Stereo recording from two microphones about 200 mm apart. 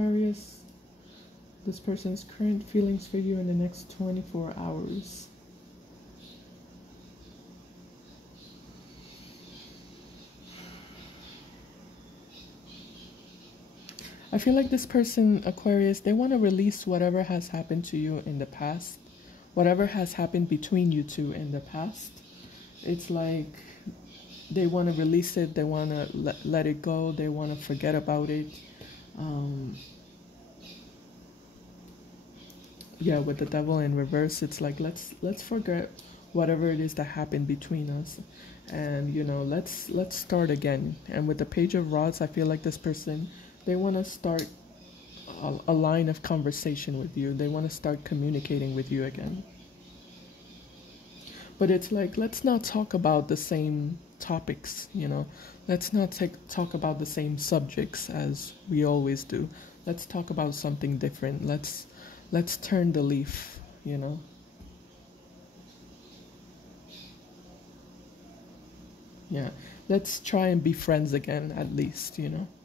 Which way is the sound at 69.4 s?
40° left (ahead or behind).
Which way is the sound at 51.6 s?
45° left (ahead or behind).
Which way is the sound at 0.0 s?
30° left (ahead or behind).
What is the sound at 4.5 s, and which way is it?
Speech, 30° left (ahead or behind).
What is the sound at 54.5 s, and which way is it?
Speech, 45° left (ahead or behind).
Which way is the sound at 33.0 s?
45° left (ahead or behind).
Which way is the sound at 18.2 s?
45° left (ahead or behind).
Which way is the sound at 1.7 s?
30° left (ahead or behind).